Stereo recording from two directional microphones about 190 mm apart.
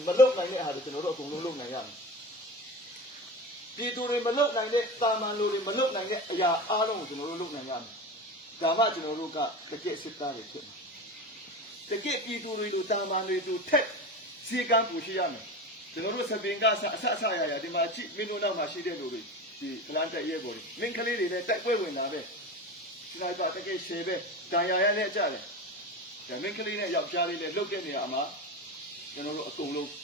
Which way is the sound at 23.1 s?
50° left (ahead or behind).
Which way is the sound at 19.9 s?
60° left (ahead or behind).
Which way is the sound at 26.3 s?
60° left (ahead or behind).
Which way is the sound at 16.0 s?
60° left (ahead or behind).